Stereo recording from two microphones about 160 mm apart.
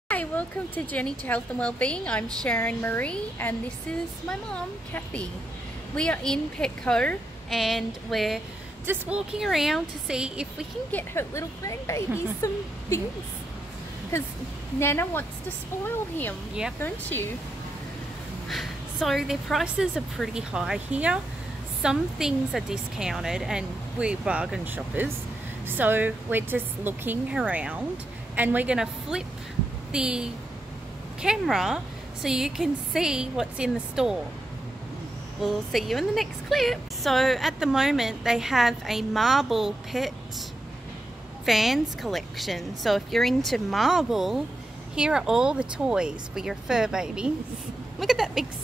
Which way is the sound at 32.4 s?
Centre (ahead or behind).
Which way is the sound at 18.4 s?
Centre (ahead or behind).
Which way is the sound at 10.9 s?
15° left (ahead or behind).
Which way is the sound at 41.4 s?
Centre (ahead or behind).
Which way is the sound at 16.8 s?
15° left (ahead or behind).